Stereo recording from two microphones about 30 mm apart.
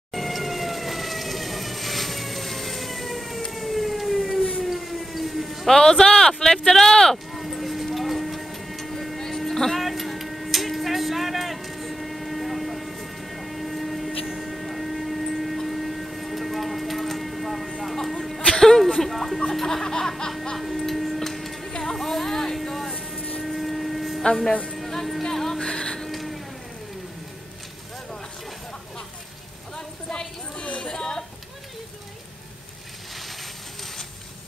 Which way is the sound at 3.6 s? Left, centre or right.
Centre.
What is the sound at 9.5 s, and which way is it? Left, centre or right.
Music, centre.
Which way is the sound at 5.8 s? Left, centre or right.
Left.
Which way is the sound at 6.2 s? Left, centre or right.
Centre.